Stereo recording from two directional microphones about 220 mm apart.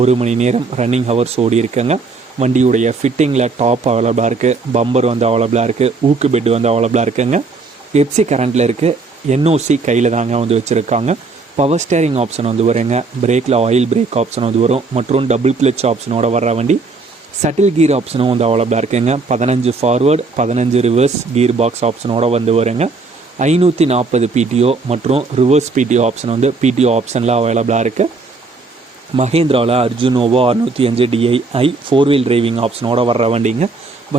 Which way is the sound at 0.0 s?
30° right (ahead or behind).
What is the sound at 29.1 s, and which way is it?
Speech, 25° right (ahead or behind).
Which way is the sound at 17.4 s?
30° right (ahead or behind).